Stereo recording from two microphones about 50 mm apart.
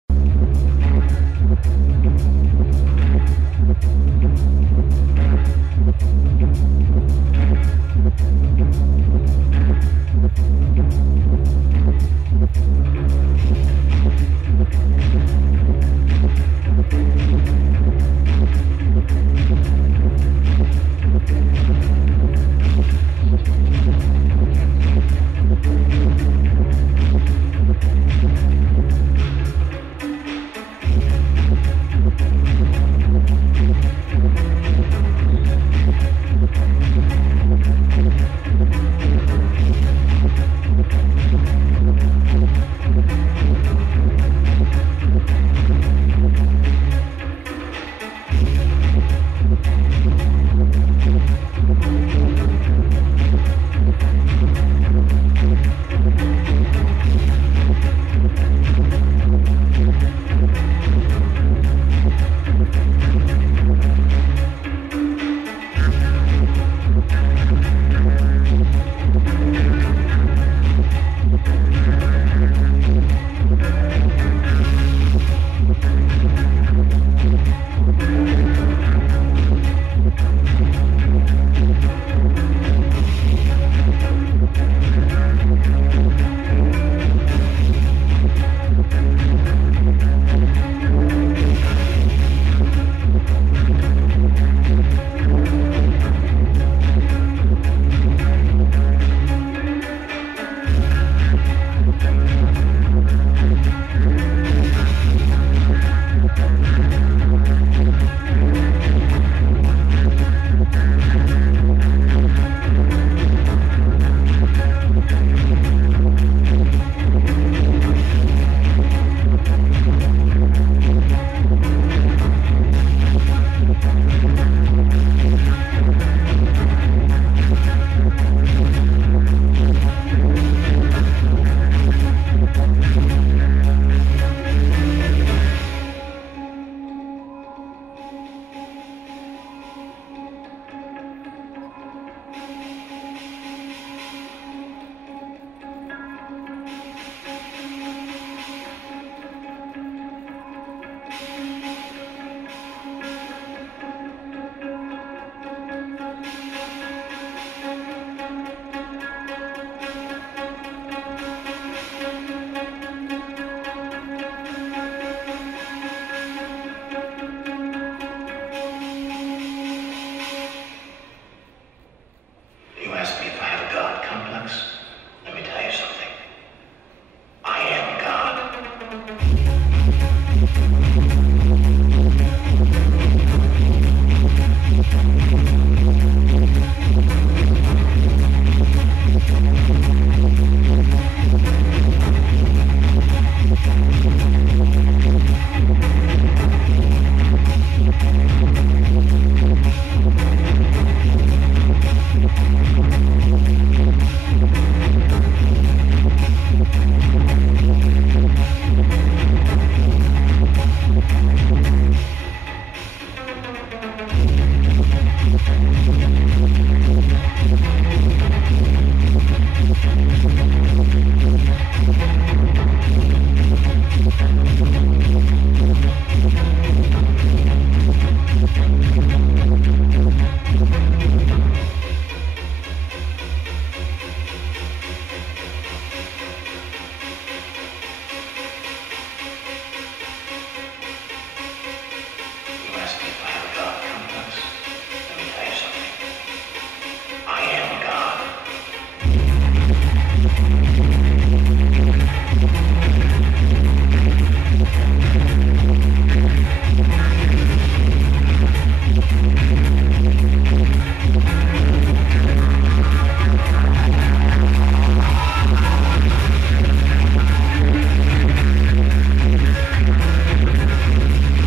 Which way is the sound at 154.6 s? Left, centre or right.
Centre.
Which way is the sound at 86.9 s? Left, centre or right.
Centre.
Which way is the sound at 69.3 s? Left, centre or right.
Centre.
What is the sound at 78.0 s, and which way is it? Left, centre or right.
Music, centre.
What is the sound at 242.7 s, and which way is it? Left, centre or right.
Music, centre.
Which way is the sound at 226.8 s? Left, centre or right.
Centre.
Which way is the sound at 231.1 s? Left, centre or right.
Centre.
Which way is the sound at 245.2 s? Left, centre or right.
Centre.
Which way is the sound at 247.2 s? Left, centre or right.
Centre.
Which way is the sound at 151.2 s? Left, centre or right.
Right.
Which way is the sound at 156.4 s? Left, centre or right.
Right.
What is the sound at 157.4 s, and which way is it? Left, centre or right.
Music, right.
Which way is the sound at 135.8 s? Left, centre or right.
Right.